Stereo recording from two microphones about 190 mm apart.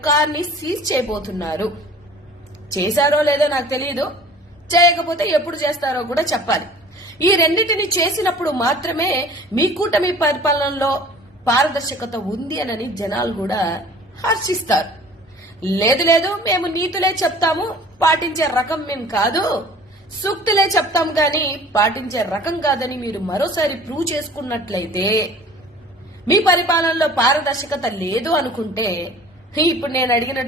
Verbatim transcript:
Car ని seize చేయబోతున్నారు. చేశారో లేదో నాకు తెలియదు, చేయకపోతే ఎప్పుడు చేస్తారో కూడా చెప్పాలి. ఈ రెండింటిని చేసినప్పుడు మాత్రమే మీ కూటమి పరిపాలనలో పారదర్శకత ఉంది అని జనాలు కూడా హర్షిస్తారు. లేదు లేదు మేము నీతులే చెప్తాము, పాటించే రకం మేము కాదు, సూక్తులే చెప్తాం గాని పాటించే రకం కాదని మీరు మరోసారి ప్రూవ్ చేసుకున్నట్లయితే, మీ పరిపాలనలో పారదర్శకత లేదు అనుకుంటే ఇప్పుడు నేను అడిగిన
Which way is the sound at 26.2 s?
20° left (ahead or behind).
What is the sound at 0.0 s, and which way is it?
A woman's voice, 15° left (ahead or behind).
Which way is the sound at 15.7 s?
15° left (ahead or behind).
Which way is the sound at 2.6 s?
20° left (ahead or behind).